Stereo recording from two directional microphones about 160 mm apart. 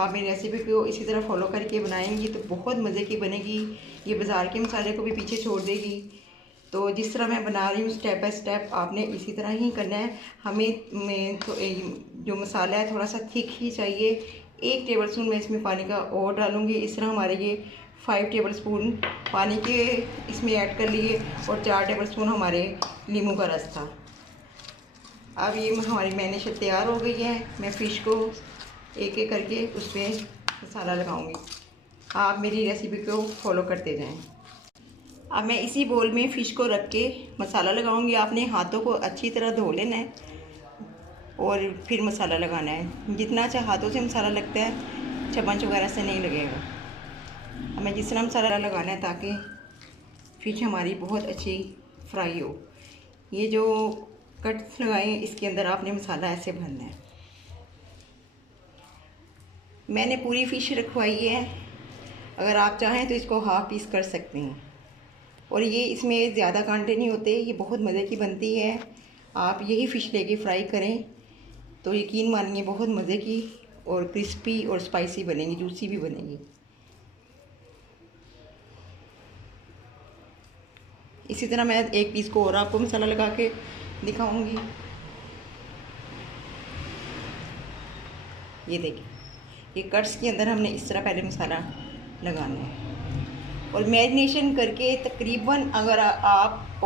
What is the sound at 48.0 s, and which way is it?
A woman's voice, 40° right (ahead or behind).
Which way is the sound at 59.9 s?
50° right (ahead or behind).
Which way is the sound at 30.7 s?
30° right (ahead or behind).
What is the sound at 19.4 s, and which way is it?
Speech, 35° right (ahead or behind).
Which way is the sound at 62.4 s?
50° right (ahead or behind).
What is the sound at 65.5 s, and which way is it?
A woman's voice, 55° right (ahead or behind).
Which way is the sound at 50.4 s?
35° right (ahead or behind).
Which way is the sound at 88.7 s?
50° right (ahead or behind).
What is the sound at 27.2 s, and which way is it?
Speech, 40° right (ahead or behind).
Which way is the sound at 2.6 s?
40° right (ahead or behind).